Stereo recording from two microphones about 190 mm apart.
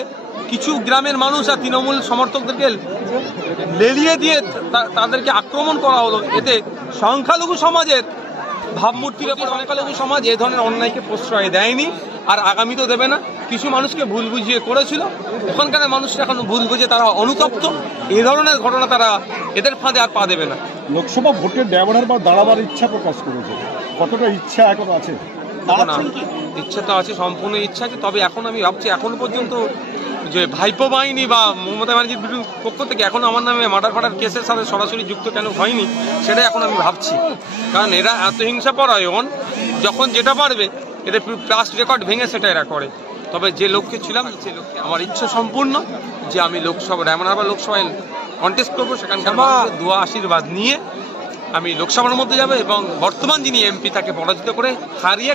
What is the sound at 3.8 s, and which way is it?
A man's voice, centre (ahead or behind).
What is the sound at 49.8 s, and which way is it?
A man's voice, 5° left (ahead or behind).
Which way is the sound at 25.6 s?
35° right (ahead or behind).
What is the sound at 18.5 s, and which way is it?
A man's voice, 5° left (ahead or behind).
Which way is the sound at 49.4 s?
15° right (ahead or behind).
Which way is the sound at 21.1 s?
45° right (ahead or behind).